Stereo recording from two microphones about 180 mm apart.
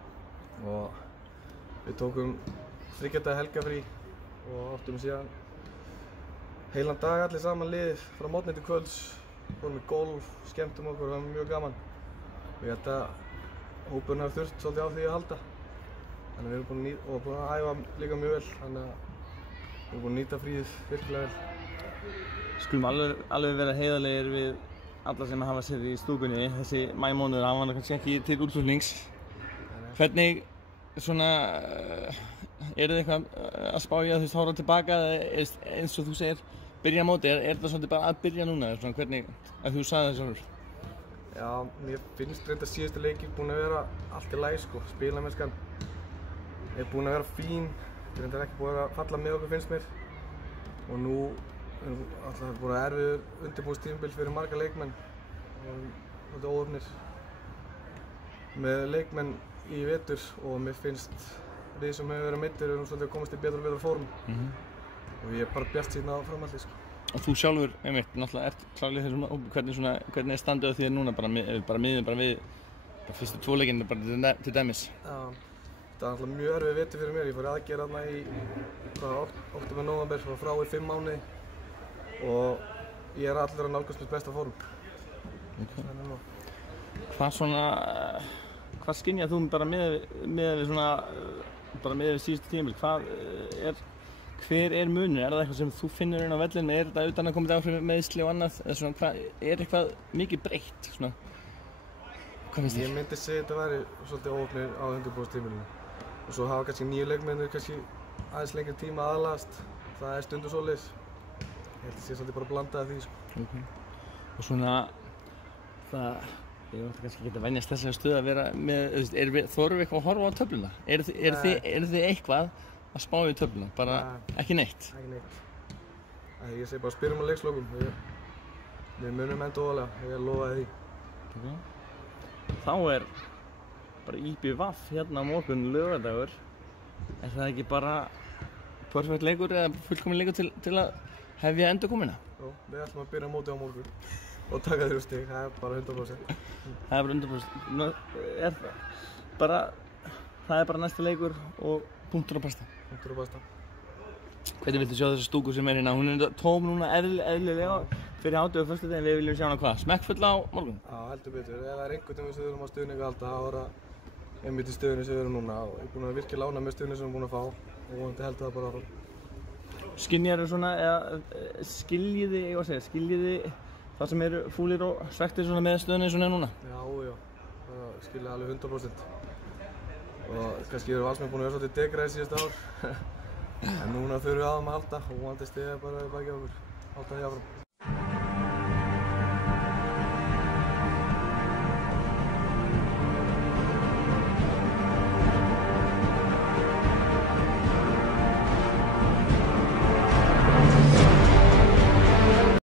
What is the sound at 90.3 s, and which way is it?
Speech, 25° left (ahead or behind).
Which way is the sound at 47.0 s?
10° left (ahead or behind).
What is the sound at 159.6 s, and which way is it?
Speech, 35° left (ahead or behind).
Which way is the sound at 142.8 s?
Centre (ahead or behind).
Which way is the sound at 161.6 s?
Centre (ahead or behind).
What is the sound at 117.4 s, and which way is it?
Speech, 35° left (ahead or behind).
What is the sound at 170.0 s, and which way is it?
Speech, 30° left (ahead or behind).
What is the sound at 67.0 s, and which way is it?
Speech, 40° left (ahead or behind).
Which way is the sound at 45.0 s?
10° left (ahead or behind).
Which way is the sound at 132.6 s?
25° left (ahead or behind).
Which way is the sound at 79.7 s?
Centre (ahead or behind).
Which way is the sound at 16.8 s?
Centre (ahead or behind).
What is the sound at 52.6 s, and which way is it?
Speech, centre (ahead or behind).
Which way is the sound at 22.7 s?
20° left (ahead or behind).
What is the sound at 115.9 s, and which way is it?
Speech, 25° left (ahead or behind).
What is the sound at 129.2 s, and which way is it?
Speech, 5° right (ahead or behind).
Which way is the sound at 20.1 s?
10° left (ahead or behind).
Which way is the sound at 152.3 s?
45° left (ahead or behind).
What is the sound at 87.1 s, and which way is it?
Speech, 35° left (ahead or behind).